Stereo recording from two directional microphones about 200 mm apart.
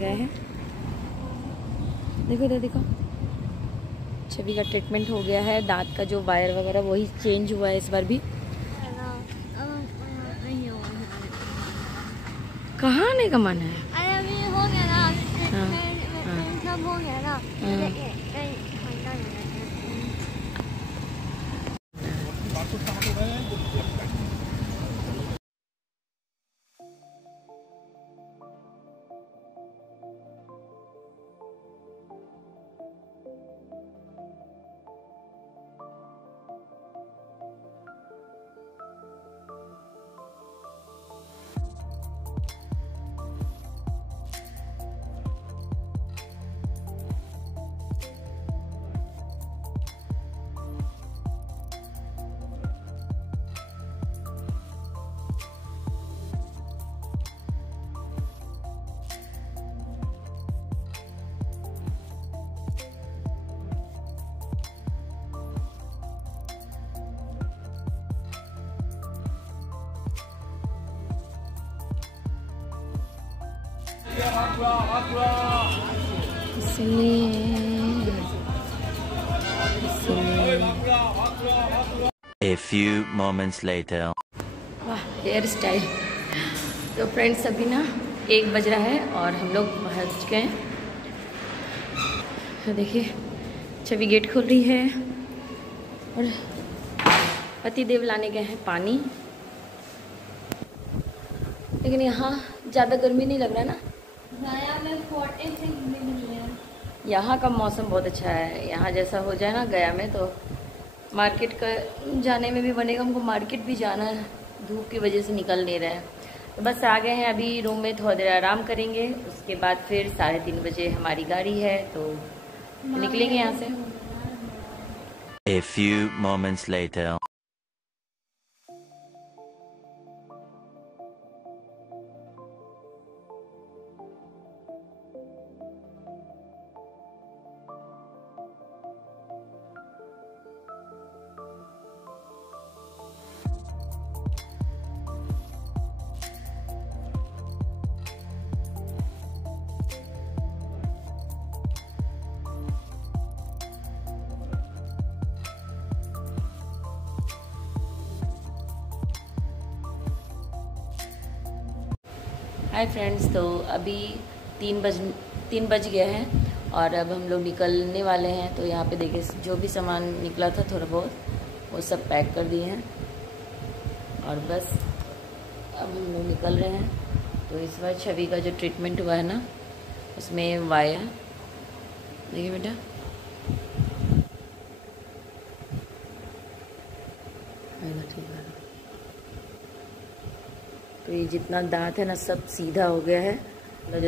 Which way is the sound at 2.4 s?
10° left (ahead or behind).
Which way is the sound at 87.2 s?
Centre (ahead or behind).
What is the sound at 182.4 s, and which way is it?
A woman's voice, centre (ahead or behind).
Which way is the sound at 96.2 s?
20° left (ahead or behind).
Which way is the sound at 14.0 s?
25° left (ahead or behind).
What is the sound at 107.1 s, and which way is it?
A woman's voice, 5° right (ahead or behind).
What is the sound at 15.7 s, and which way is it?
Vehicle, 20° left (ahead or behind).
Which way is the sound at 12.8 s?
5° left (ahead or behind).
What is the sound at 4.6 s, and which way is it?
Speech, 20° left (ahead or behind).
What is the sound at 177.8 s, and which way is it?
A woman's voice, 5° right (ahead or behind).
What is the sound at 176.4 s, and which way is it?
Speech, 10° right (ahead or behind).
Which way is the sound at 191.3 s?
15° left (ahead or behind).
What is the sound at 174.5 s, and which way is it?
Speech, 10° right (ahead or behind).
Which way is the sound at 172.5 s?
15° left (ahead or behind).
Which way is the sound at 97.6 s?
5° left (ahead or behind).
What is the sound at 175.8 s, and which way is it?
Speech, 25° right (ahead or behind).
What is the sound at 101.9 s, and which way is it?
A woman's voice, centre (ahead or behind).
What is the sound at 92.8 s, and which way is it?
A woman's voice, 5° left (ahead or behind).